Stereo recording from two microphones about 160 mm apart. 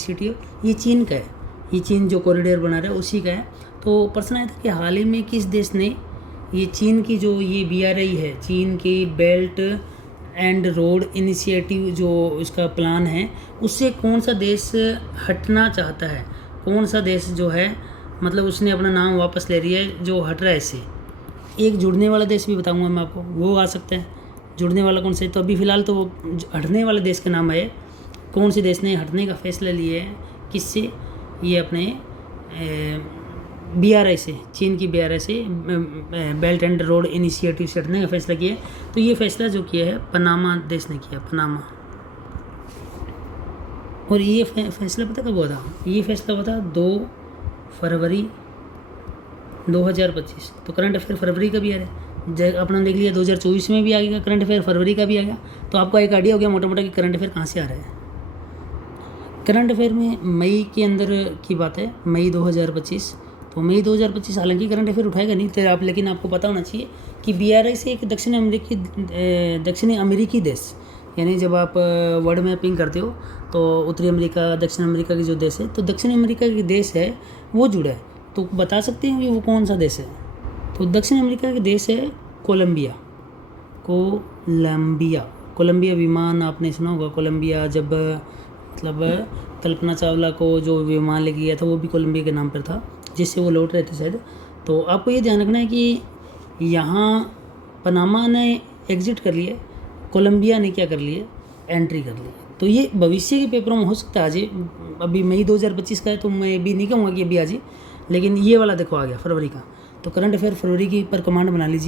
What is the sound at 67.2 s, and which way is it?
Speech, 40° right (ahead or behind).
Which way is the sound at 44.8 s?
45° right (ahead or behind).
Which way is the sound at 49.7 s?
90° right.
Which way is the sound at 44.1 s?
45° right (ahead or behind).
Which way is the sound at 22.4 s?
40° right (ahead or behind).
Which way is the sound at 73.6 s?
35° right (ahead or behind).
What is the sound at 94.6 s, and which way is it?
Speech, 45° right (ahead or behind).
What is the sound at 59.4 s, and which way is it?
Speech, 35° right (ahead or behind).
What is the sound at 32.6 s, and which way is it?
Speech, 50° right (ahead or behind).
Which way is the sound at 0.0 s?
50° right (ahead or behind).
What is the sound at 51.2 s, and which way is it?
Speech, 35° right (ahead or behind).